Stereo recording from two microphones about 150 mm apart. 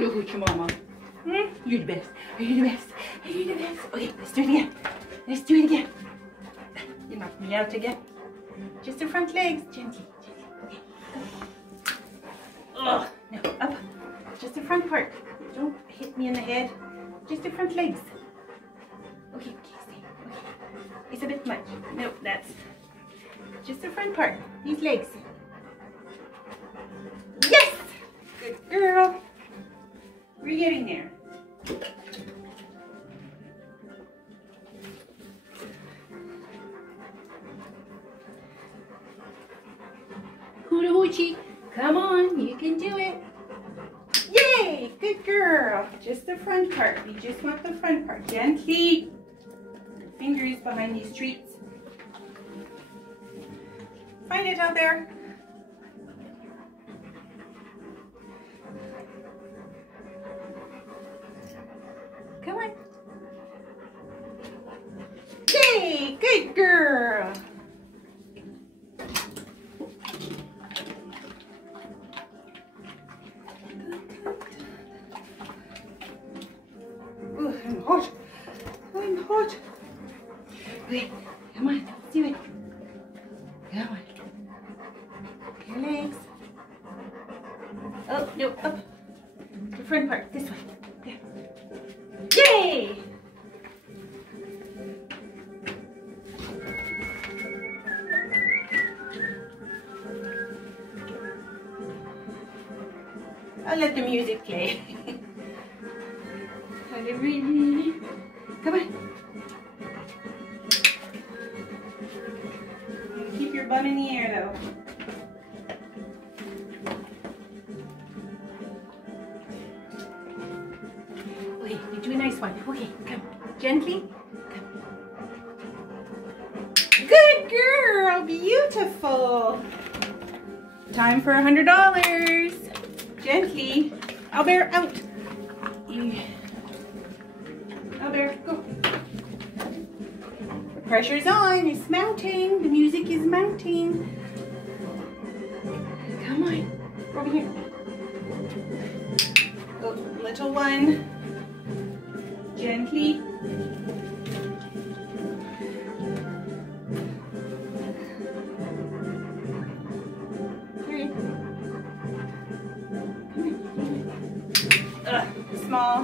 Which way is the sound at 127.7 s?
Centre (ahead or behind).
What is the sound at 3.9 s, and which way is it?
A woman's voice, centre (ahead or behind).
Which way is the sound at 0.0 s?
Centre (ahead or behind).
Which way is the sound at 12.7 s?
Centre (ahead or behind).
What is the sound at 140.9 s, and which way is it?
A woman's voice, 10° left (ahead or behind).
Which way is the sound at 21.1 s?
Centre (ahead or behind).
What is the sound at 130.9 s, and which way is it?
A child's voice, 25° right (ahead or behind).